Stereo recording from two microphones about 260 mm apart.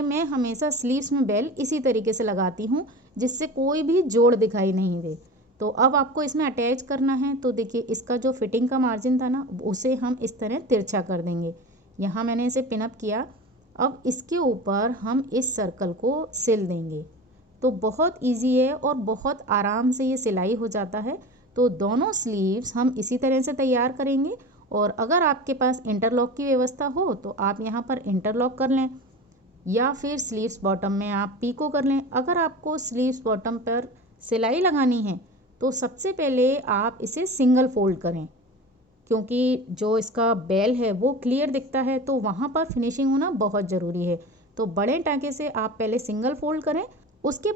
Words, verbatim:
मैं हमेशा स्लीव्स में बेल इसी तरीके से लगाती हूँ जिससे कोई भी जोड़ दिखाई नहीं दे। तो अब आपको इसमें अटैच करना है, तो देखिए इसका जो फिटिंग का मार्जिन था ना उसे हम इस तरह तिरछा कर देंगे। यहाँ मैंने इसे पिनअप किया। अब इसके ऊपर हम इस सर्कल को सिल देंगे। तो बहुत इजी है और बहुत आराम से ये सिलाई हो जाता है। तो दोनों स्लीव्स हम इसी तरह से तैयार करेंगे और अगर आपके पास इंटरलॉक की व्यवस्था हो तो आप यहाँ पर इंटरलॉक कर लें या फिर स्लीव्स बॉटम में आप पीको कर लें। अगर आपको स्लीव्स बॉटम पर सिलाई लगानी है तो सबसे पहले आप इसे सिंगल फोल्ड करें, क्योंकि जो इसका बेल है वो क्लियर दिखता है, तो वहाँ पर फिनिशिंग होना बहुत ज़रूरी है। तो बड़े टाँके से आप पहले सिंगल फोल्ड करें, उसके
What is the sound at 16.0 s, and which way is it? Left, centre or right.
A woman's voice, right.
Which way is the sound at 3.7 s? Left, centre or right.
Centre.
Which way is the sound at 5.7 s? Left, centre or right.
Centre.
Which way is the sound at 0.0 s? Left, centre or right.
Centre.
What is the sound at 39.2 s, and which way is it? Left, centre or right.
A woman's voice, centre.